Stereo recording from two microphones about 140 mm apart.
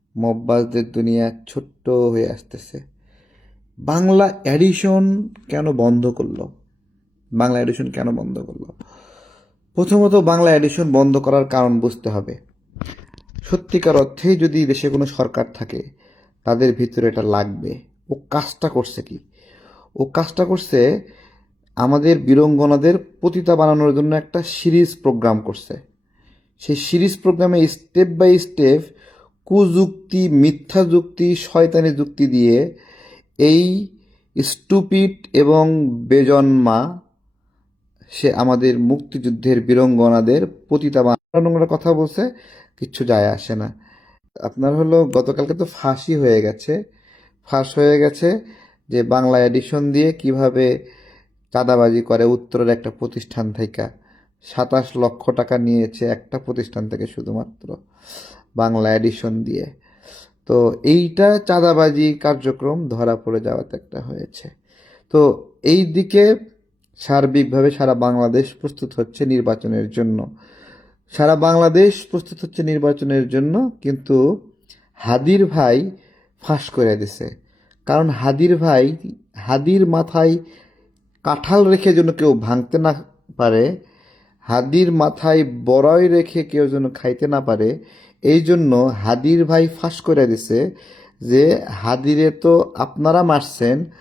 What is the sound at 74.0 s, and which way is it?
Speech, 20° right (ahead or behind).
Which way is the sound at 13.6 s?
5° right (ahead or behind).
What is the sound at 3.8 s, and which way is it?
Speech, 5° right (ahead or behind).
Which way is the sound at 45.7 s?
20° right (ahead or behind).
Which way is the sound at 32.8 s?
5° right (ahead or behind).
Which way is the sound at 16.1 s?
10° right (ahead or behind).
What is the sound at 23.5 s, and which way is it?
Speech, 5° right (ahead or behind).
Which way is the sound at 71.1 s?
10° right (ahead or behind).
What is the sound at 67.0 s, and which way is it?
Speech, 10° right (ahead or behind).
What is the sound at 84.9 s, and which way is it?
Speech, 5° right (ahead or behind).